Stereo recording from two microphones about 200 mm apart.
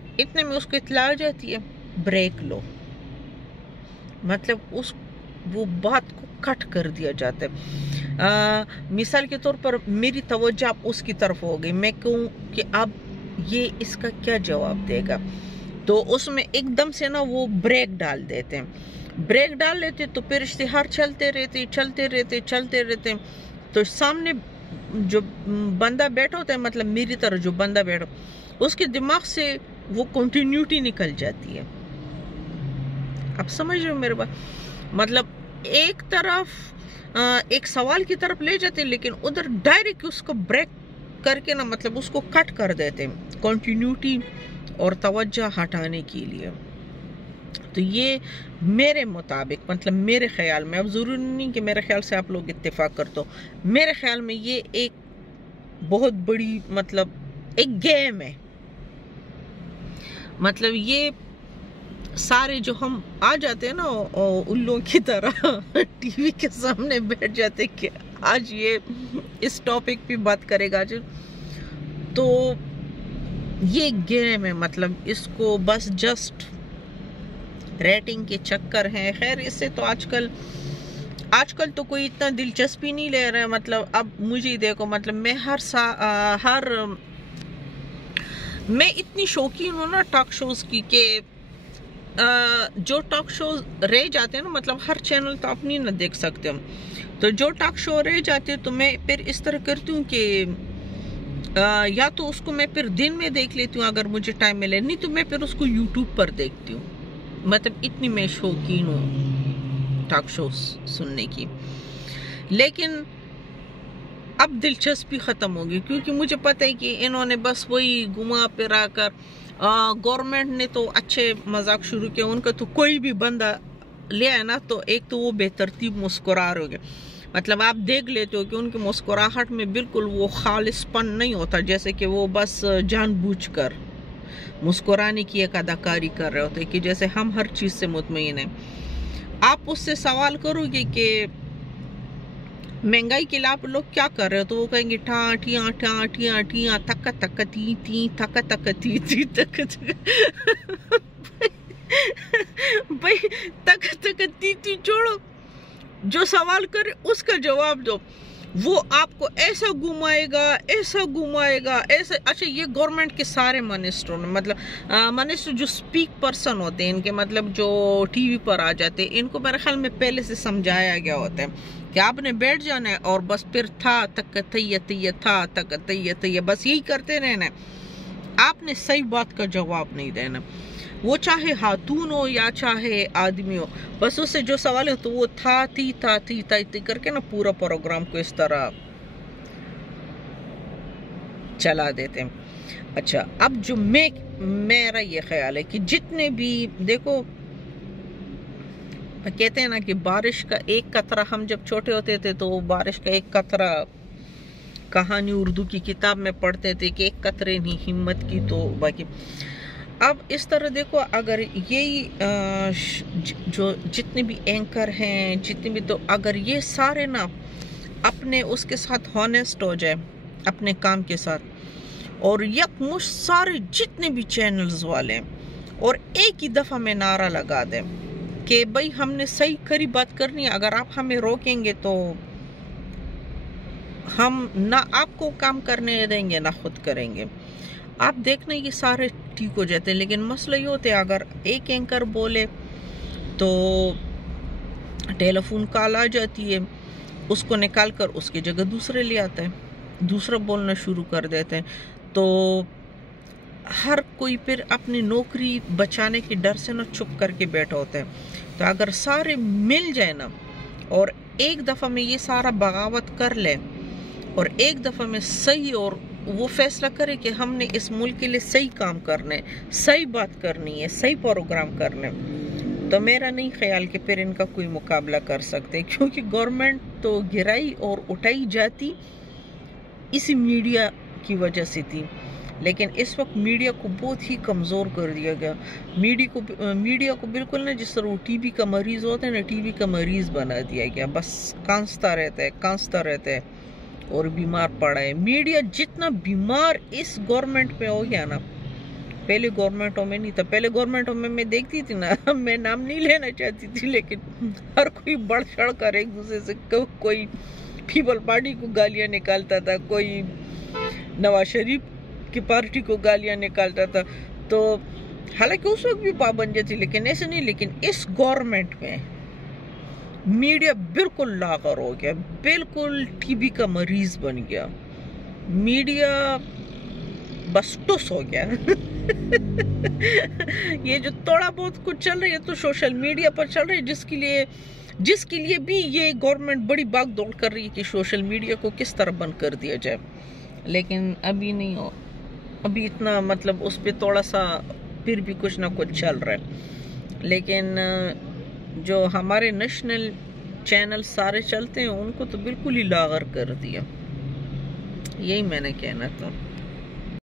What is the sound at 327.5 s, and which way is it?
Speech, 5° right (ahead or behind).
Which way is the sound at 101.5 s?
5° right (ahead or behind).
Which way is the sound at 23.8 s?
5° right (ahead or behind).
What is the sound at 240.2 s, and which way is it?
Speech, 5° right (ahead or behind).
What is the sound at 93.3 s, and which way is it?
Speech, 5° right (ahead or behind).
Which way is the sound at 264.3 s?
5° right (ahead or behind).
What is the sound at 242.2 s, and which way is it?
Speech, 90° right.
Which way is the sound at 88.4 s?
5° right (ahead or behind).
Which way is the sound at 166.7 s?
Centre (ahead or behind).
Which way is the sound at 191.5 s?
Centre (ahead or behind).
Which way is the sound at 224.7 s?
5° right (ahead or behind).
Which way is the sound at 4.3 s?
5° right (ahead or behind).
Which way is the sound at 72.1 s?
Centre (ahead or behind).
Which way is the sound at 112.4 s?
Centre (ahead or behind).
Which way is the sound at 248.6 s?
5° right (ahead or behind).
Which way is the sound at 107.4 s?
10° right (ahead or behind).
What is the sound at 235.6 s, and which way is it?
A woman's voice, 90° right.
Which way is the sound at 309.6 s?
5° right (ahead or behind).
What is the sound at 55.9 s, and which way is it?
A woman's voice, centre (ahead or behind).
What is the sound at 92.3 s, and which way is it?
Speech, 90° right.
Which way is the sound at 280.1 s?
10° right (ahead or behind).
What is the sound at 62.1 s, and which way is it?
A woman's voice, centre (ahead or behind).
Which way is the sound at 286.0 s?
5° right (ahead or behind).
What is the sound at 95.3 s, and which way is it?
Speech, 5° right (ahead or behind).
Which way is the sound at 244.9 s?
90° right.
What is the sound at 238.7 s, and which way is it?
Speech, 90° right.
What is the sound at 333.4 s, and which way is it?
Speech, centre (ahead or behind).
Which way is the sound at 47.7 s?
5° right (ahead or behind).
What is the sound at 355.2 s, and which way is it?
Speech, 5° right (ahead or behind).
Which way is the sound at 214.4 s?
5° right (ahead or behind).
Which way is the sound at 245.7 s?
90° right.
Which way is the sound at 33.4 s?
5° right (ahead or behind).